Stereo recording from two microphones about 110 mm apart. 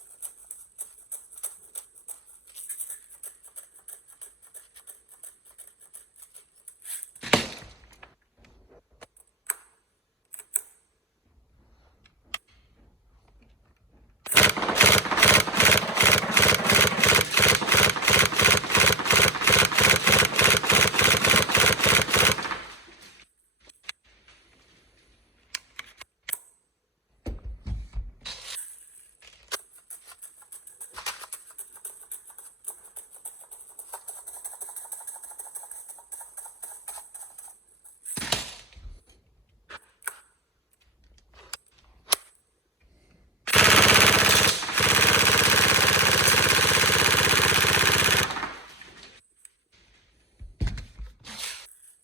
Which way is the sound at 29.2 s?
25° left (ahead or behind).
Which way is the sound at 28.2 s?
Centre (ahead or behind).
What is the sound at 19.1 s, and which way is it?
Engine, 25° left (ahead or behind).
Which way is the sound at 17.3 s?
20° left (ahead or behind).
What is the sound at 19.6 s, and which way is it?
Vehicle, 20° left (ahead or behind).